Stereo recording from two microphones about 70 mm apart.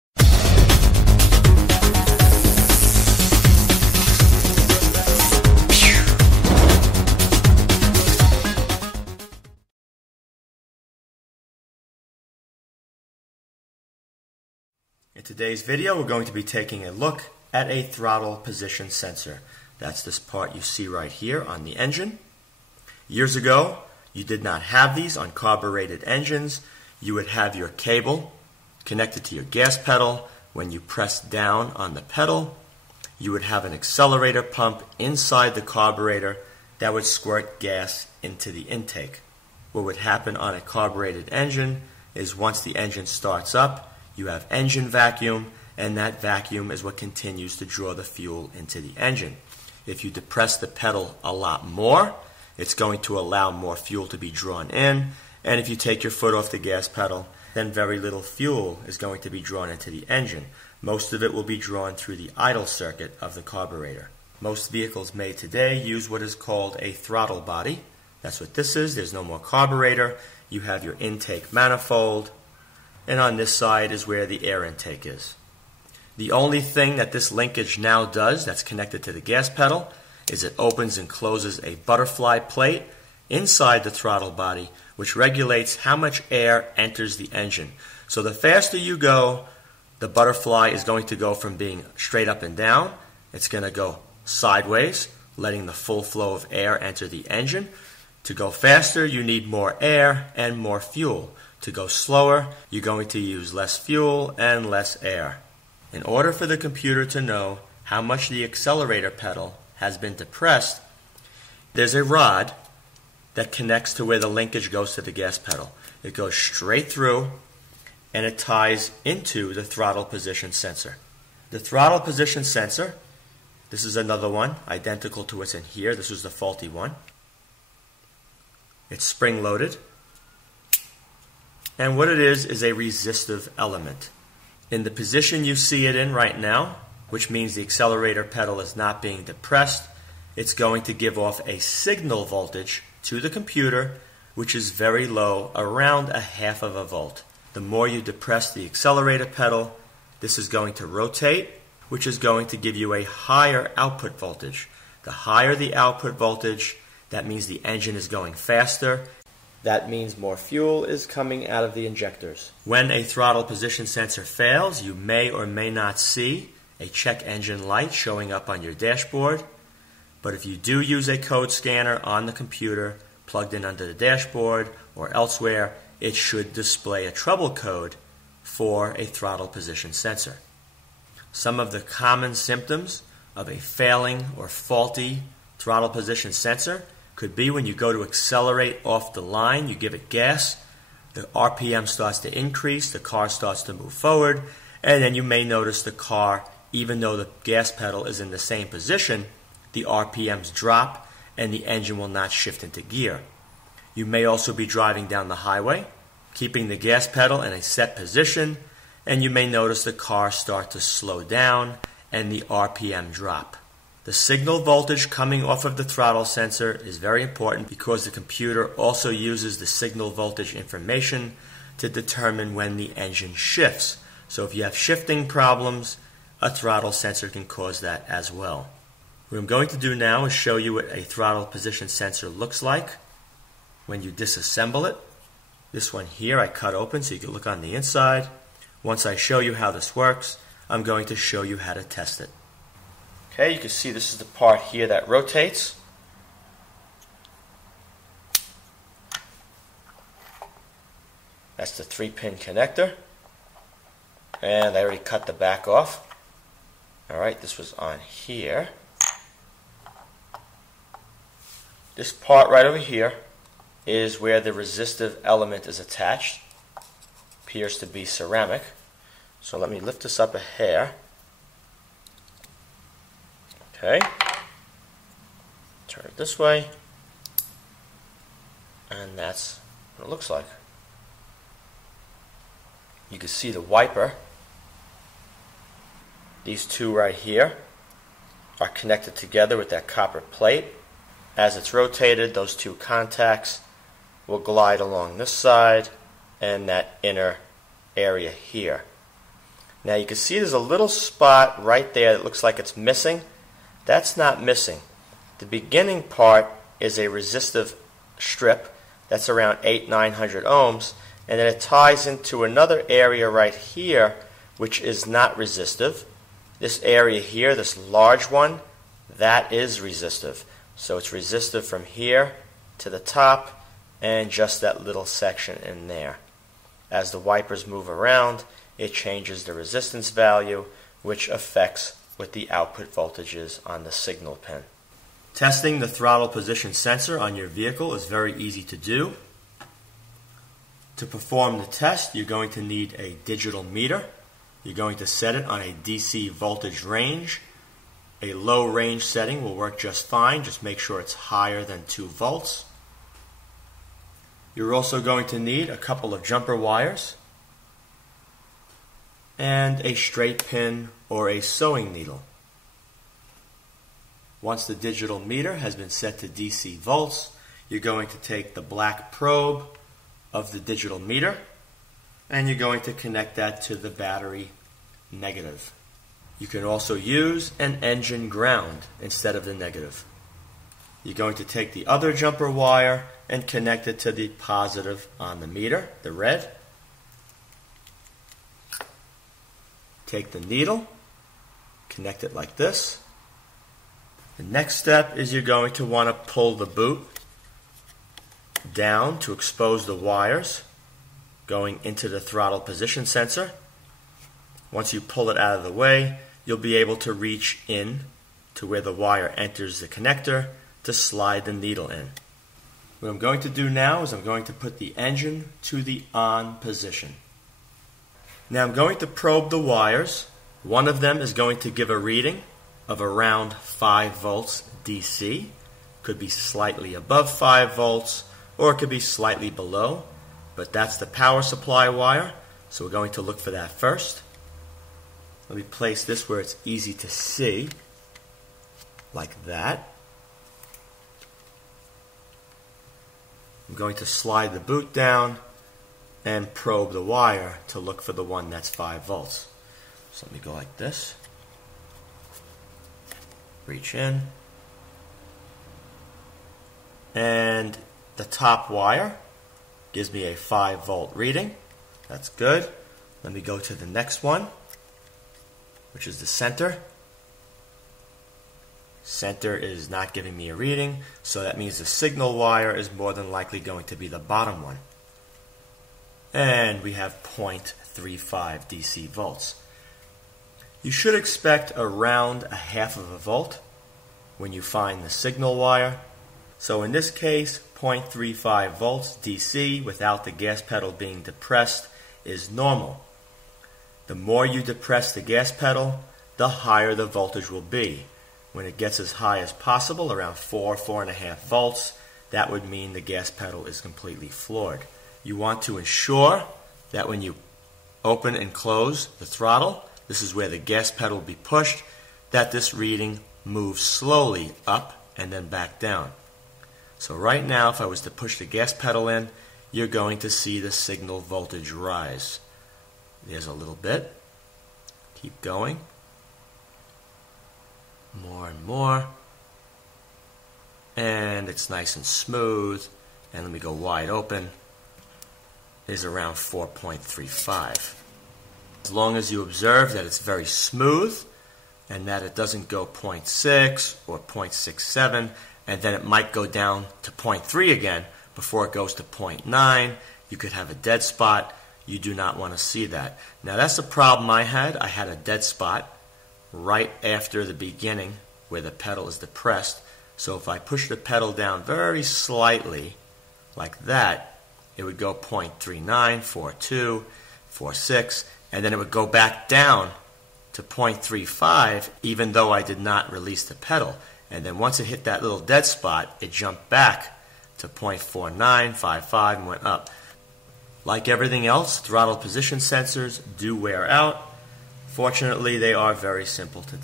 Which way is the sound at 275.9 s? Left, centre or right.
Centre.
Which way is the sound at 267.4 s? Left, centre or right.
Centre.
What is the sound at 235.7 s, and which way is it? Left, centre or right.
Speech, left.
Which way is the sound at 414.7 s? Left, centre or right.
Left.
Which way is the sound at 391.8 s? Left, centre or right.
Left.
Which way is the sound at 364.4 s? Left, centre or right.
Left.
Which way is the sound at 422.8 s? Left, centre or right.
Left.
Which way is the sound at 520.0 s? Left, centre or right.
Left.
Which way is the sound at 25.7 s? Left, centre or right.
Left.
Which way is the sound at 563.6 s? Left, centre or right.
Left.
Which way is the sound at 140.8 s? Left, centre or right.
Left.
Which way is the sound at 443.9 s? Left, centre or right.
Left.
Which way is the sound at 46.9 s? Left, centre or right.
Left.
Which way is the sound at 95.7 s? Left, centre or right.
Left.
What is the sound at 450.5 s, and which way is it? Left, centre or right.
Speech, left.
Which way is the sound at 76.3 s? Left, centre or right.
Left.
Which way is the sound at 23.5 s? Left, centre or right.
Left.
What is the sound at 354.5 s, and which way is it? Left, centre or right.
Speech, left.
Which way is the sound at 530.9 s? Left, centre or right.
Left.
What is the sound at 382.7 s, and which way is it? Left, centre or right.
Speech, left.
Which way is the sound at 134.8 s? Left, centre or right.
Left.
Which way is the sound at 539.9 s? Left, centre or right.
Left.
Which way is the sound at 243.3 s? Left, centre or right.
Left.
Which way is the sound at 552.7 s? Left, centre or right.
Left.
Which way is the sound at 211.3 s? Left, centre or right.
Left.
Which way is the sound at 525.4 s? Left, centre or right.
Left.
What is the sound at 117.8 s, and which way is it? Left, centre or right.
Speech, left.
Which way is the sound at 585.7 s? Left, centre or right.
Left.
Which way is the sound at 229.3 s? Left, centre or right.
Left.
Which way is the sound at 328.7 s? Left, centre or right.
Centre.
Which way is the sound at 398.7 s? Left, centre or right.
Left.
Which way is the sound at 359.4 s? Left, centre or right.
Left.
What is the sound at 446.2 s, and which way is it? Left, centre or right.
Speech, left.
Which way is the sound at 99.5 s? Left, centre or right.
Left.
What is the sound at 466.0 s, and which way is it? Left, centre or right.
Speech, left.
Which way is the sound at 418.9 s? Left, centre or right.
Left.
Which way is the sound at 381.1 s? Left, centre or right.
Left.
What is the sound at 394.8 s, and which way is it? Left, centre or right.
Speech, left.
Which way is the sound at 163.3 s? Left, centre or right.
Left.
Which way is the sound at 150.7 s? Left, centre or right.
Left.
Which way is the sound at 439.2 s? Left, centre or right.
Left.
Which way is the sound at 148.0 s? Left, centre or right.
Left.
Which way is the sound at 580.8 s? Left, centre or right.
Left.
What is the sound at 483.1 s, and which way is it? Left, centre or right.
Speech, left.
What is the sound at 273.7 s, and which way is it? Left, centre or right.
Cutlery, centre.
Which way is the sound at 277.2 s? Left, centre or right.
Centre.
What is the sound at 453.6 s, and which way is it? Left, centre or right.
Speech, left.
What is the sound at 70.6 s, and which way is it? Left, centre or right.
Speech, left.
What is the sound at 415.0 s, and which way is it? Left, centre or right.
Speech, left.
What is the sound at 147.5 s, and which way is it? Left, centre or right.
Speech, left.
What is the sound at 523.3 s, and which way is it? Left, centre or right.
Speech, left.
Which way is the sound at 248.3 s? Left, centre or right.
Centre.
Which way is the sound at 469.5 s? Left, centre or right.
Left.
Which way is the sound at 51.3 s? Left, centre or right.
Left.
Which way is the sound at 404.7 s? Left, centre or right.
Left.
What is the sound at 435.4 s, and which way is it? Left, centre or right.
Speech, left.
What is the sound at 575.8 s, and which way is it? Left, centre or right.
Speech, left.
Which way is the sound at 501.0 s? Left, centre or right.
Left.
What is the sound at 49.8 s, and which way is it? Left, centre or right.
Speech, left.